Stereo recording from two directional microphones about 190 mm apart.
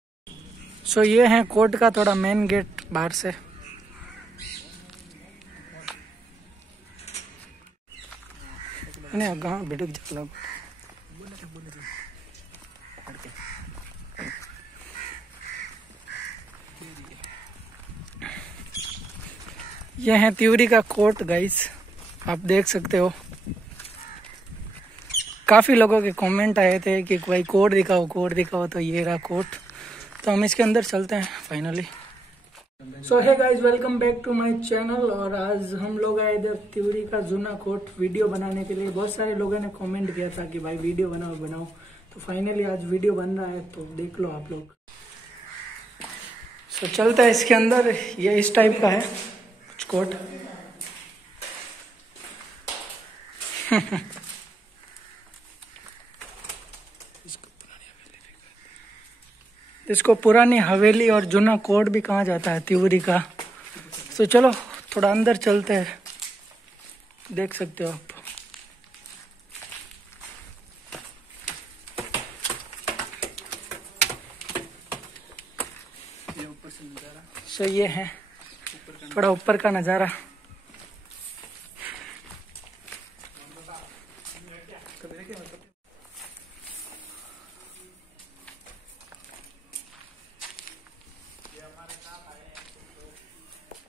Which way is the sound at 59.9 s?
10° left (ahead or behind).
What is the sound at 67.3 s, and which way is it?
Speech, 10° left (ahead or behind).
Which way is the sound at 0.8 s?
Centre (ahead or behind).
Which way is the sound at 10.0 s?
20° right (ahead or behind).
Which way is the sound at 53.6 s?
5° left (ahead or behind).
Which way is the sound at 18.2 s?
5° left (ahead or behind).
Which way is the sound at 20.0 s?
5° left (ahead or behind).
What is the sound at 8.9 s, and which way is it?
Speech, centre (ahead or behind).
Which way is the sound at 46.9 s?
Centre (ahead or behind).